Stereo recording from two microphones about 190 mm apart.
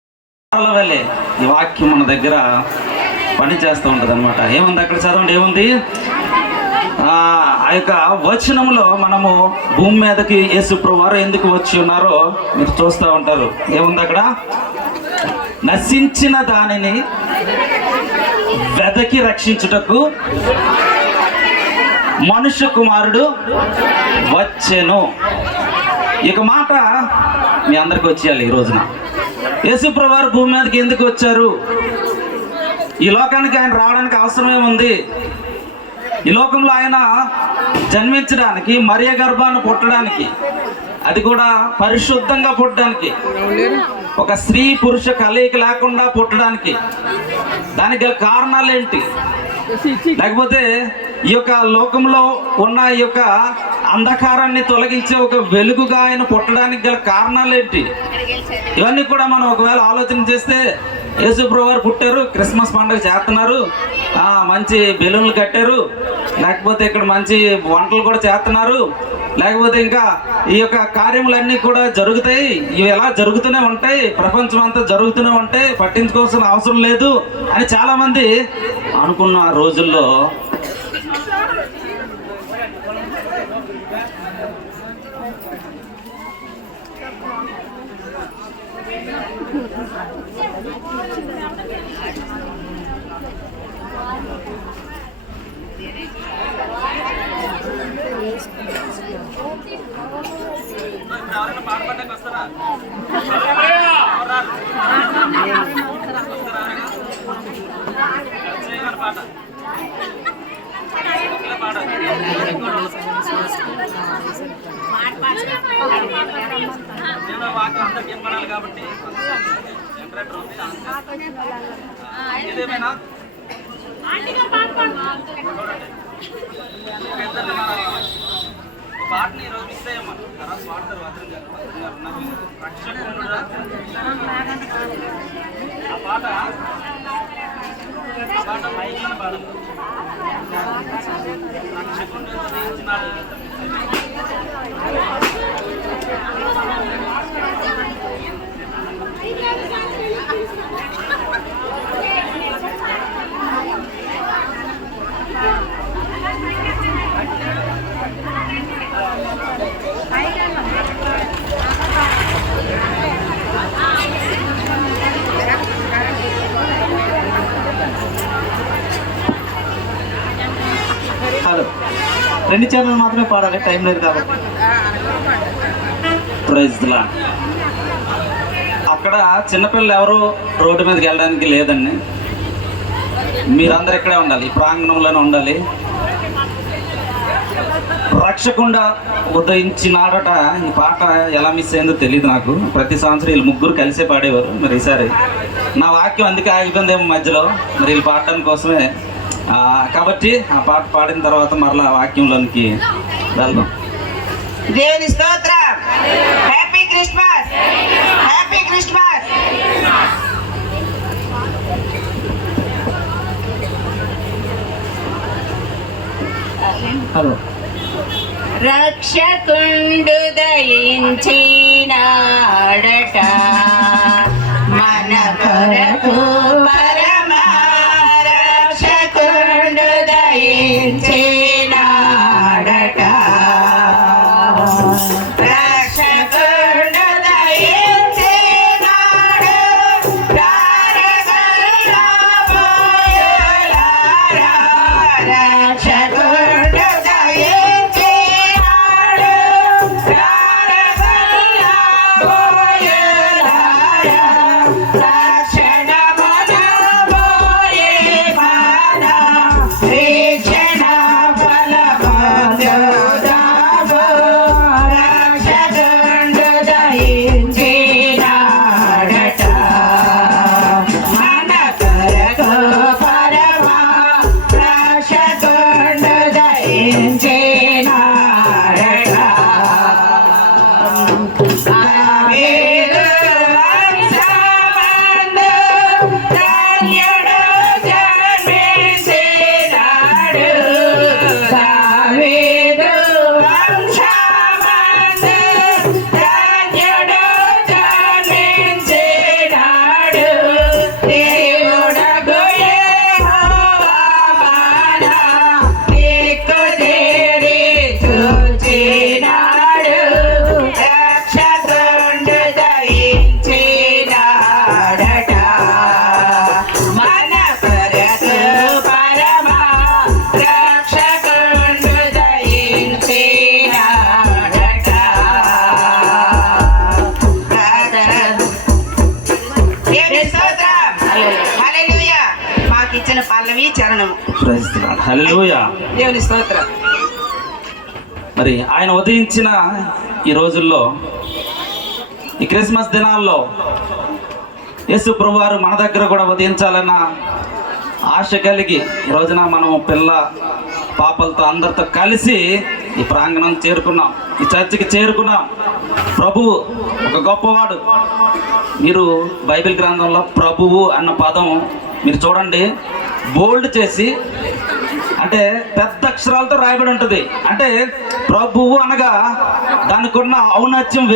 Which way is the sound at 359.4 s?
35° left (ahead or behind).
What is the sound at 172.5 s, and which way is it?
A man's voice, 40° left (ahead or behind).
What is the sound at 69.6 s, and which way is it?
A man's voice, 40° left (ahead or behind).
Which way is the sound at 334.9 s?
35° left (ahead or behind).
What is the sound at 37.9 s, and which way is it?
Speech, 40° left (ahead or behind).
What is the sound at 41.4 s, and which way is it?
Speech, 40° left (ahead or behind).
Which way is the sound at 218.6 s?
35° left (ahead or behind).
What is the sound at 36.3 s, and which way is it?
Speech, 40° left (ahead or behind).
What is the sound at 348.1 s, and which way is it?
Speech, 35° left (ahead or behind).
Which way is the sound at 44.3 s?
40° left (ahead or behind).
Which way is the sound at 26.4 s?
40° left (ahead or behind).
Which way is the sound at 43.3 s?
60° left (ahead or behind).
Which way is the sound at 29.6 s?
40° left (ahead or behind).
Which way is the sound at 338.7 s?
35° left (ahead or behind).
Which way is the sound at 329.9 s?
35° left (ahead or behind).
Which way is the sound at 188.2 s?
40° left (ahead or behind).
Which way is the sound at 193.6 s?
40° left (ahead or behind).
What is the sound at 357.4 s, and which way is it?
Speech, 35° left (ahead or behind).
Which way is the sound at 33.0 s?
40° left (ahead or behind).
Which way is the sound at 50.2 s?
40° left (ahead or behind).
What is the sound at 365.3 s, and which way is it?
Speech, 40° left (ahead or behind).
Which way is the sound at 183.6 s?
40° left (ahead or behind).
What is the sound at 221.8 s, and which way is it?
Music, 40° left (ahead or behind).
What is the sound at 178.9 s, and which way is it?
A man's voice, 40° left (ahead or behind).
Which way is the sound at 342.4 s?
35° left (ahead or behind).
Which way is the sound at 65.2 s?
40° left (ahead or behind).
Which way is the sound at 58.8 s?
40° left (ahead or behind).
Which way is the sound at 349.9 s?
35° left (ahead or behind).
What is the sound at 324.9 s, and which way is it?
Music, 35° left (ahead or behind).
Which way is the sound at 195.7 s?
40° left (ahead or behind).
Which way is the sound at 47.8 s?
40° left (ahead or behind).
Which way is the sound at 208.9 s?
35° left (ahead or behind).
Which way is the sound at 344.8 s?
35° left (ahead or behind).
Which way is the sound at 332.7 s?
35° left (ahead or behind).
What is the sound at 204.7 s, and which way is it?
A man's voice, 40° left (ahead or behind).